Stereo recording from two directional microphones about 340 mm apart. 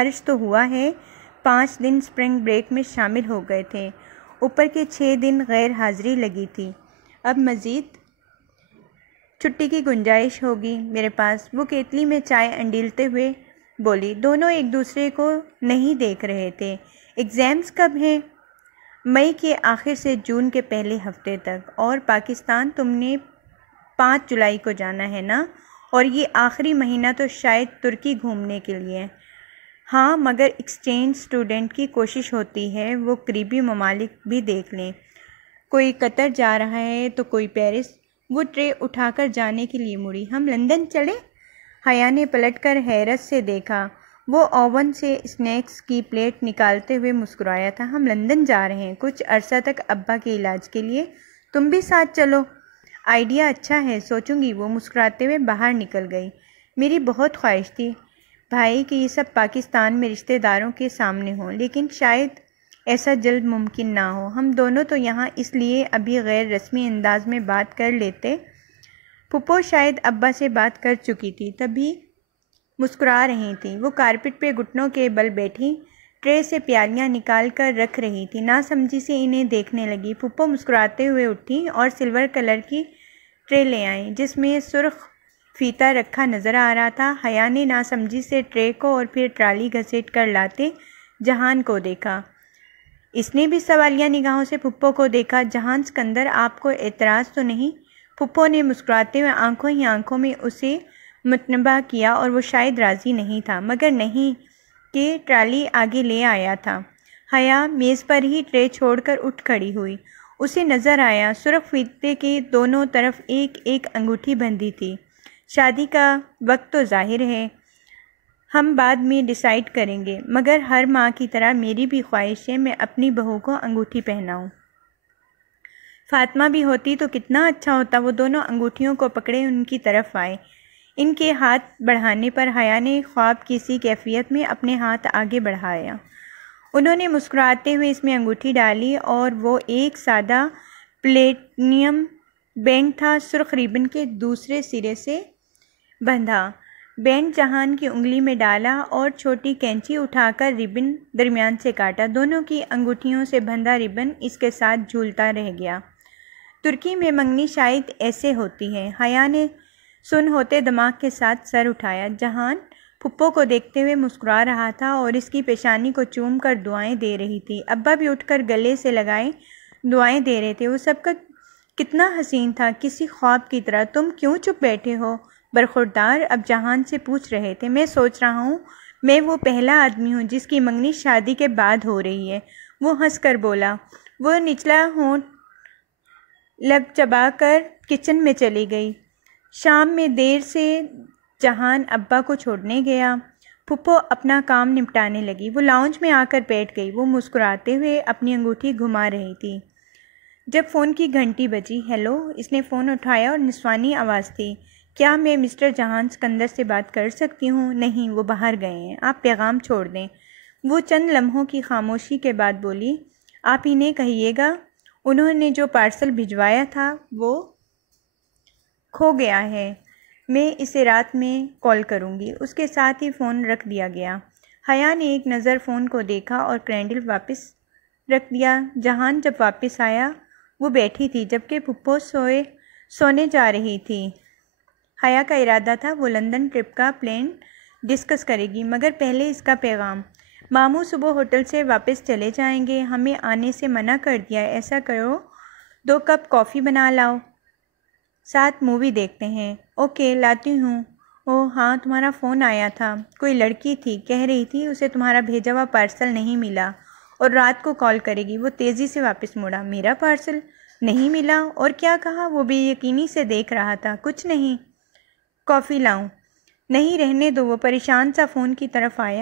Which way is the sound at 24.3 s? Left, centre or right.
Right.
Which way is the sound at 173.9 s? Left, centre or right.
Right.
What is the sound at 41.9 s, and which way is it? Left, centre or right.
A woman's voice, right.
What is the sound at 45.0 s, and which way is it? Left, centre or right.
Speech, right.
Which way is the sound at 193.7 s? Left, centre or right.
Right.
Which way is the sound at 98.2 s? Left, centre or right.
Right.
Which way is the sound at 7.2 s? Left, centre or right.
Right.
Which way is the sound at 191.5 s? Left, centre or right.
Right.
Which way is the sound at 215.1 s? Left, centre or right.
Right.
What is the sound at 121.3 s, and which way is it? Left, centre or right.
Speech, right.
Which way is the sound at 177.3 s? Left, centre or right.
Right.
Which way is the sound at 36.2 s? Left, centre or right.
Right.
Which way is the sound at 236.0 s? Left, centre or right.
Right.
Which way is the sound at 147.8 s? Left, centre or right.
Right.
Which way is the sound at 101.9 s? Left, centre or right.
Right.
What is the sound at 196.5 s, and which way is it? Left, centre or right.
Speech, right.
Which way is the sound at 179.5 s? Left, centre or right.
Right.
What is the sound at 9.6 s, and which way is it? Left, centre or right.
A woman's voice, right.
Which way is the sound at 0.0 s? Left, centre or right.
Right.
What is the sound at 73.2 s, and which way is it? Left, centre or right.
A woman's voice, right.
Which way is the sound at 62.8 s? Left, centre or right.
Right.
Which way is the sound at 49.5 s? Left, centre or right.
Right.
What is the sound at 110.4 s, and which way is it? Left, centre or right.
A woman's voice, right.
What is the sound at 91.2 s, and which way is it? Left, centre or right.
A woman's voice, right.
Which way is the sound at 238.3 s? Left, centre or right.
Right.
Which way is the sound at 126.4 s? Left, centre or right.
Right.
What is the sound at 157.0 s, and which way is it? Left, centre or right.
A woman's voice, right.